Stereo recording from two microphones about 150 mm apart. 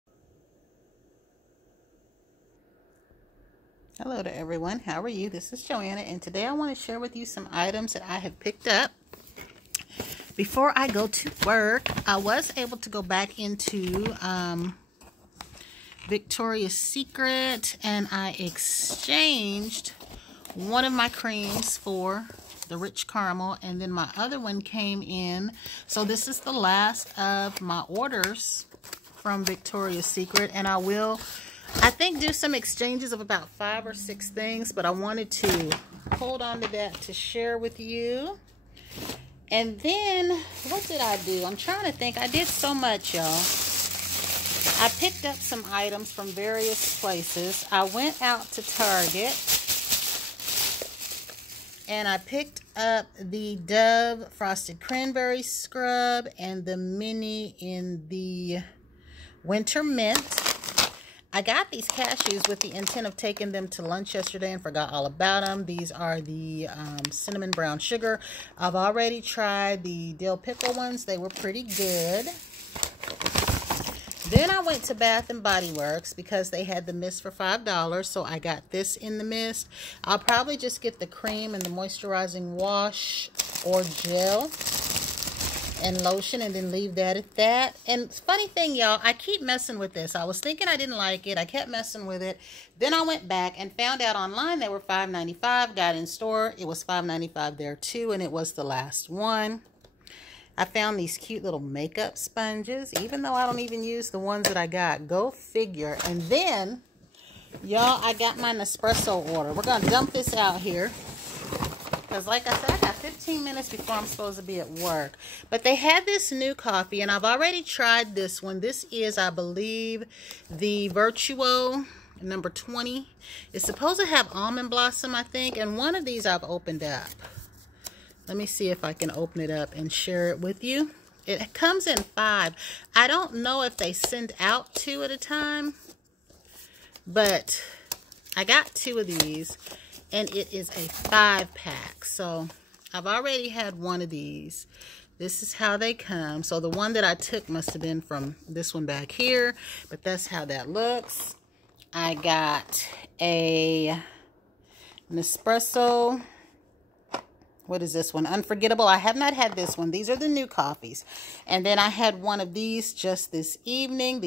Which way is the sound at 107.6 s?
50° right (ahead or behind).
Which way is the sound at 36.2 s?
20° right (ahead or behind).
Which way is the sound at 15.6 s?
10° left (ahead or behind).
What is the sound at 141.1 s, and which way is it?
Speech, 10° right (ahead or behind).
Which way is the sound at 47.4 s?
10° right (ahead or behind).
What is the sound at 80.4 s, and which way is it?
Speech, 25° right (ahead or behind).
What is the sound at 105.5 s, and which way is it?
Speech, 20° right (ahead or behind).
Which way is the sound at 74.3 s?
15° right (ahead or behind).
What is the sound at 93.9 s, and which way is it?
Speech, 5° left (ahead or behind).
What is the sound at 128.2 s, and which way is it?
Speech, 10° right (ahead or behind).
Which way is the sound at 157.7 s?
10° right (ahead or behind).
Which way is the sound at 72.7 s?
35° right (ahead or behind).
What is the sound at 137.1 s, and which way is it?
Speech, 10° right (ahead or behind).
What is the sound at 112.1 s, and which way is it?
Speech, 10° right (ahead or behind).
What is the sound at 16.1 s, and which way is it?
Speech, 5° left (ahead or behind).